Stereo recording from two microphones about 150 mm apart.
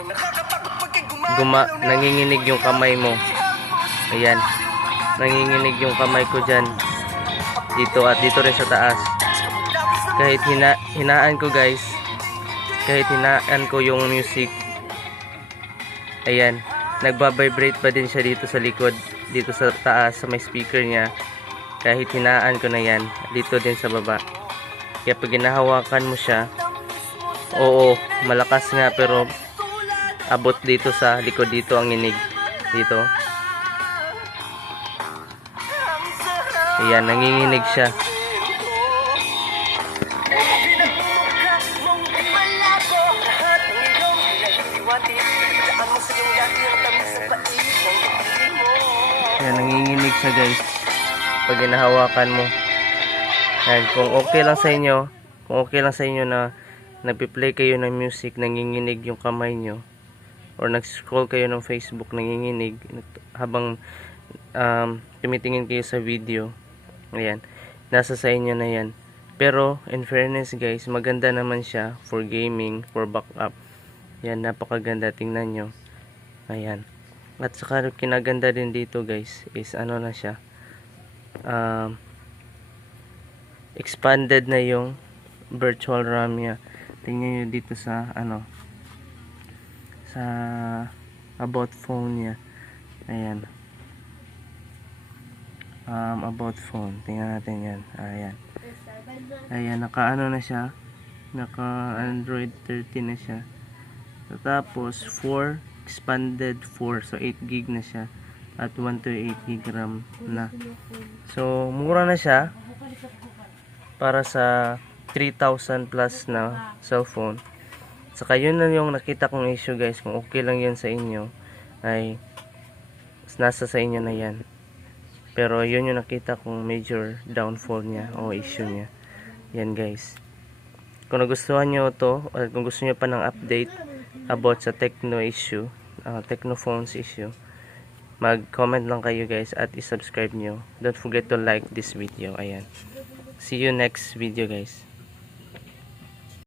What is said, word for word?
Guma, nanginginig yung kamay mo. Ayan. Nanginginig yung kamay ko dyan. Dito at dito rin sa taas. Kahit hina, hinaan ko guys. Kahit hinaan ko yung music. Ayan. Nagbabibrate pa din siya dito sa likod. Dito sa taas sa may speaker niya. Kahit hinaan ko na yan. Dito din sa baba. Kaya pag ginahawakan mo siya, oo, malakas nga pero abot dito sa likod, dito ang inig. Dito. Ayan, nanginginig siya. Ayan, nanginginig siya guys. Pag ginahawakan mo. Ayan, kung okay lang sa inyo, kung okay lang sa inyo na nagpi-play kayo ng music, nanginginig yung kamay nyo, or nag-scroll kayo ng Facebook, nanginginig habang um, tumitingin kayo sa video, ayan, nasa sa inyo na yan. Pero in fairness guys, maganda naman siya for gaming, for backup. Yan, napakaganda, tingnan nyo. Ayan. At saka kinaganda din dito guys is ano na siya, um, expanded na yung virtual RAM niya. Tingnan nyo dito sa ano, sa about phone niya. Ayan, um, about phone, tingnan natin yan. Ayan, ayan, naka ano na siya, naka Android thirteen na siya. So, tapos four, expanded four, so eight gig na siya at one twenty-eight gig RAM na. So mura na siya para sa three thousand plus na cellphone. Saka yun lang yung nakita kong issue guys. Kung okay lang yun sa inyo, ay nasa sa inyo na yan. Pero yun yung nakita kong major downfall niya o issue niya. Yan guys. Kung nagustuhan nyo to, or kung gusto nyo pa ng update about sa Tecno issue, uh, Tecno phones issue, mag-comment lang kayo guys at i-subscribe nyo. Don't forget to like this video. Ayan. See you next video guys.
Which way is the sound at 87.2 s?
10° right (ahead or behind).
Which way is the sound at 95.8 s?
20° right (ahead or behind).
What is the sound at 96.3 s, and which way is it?
Speech, centre (ahead or behind).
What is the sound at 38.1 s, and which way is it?
Music, 55° right (ahead or behind).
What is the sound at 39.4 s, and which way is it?
Music, 15° right (ahead or behind).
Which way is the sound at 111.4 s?
15° right (ahead or behind).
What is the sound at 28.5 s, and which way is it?
Speech, 20° right (ahead or behind).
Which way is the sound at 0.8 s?
20° right (ahead or behind).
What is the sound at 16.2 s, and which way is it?
Speech, 20° right (ahead or behind).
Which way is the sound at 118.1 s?
15° right (ahead or behind).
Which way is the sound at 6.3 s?
20° right (ahead or behind).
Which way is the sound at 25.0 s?
25° right (ahead or behind).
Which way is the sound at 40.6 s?
60° right (ahead or behind).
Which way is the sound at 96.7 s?
15° right (ahead or behind).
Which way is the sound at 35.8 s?
20° right (ahead or behind).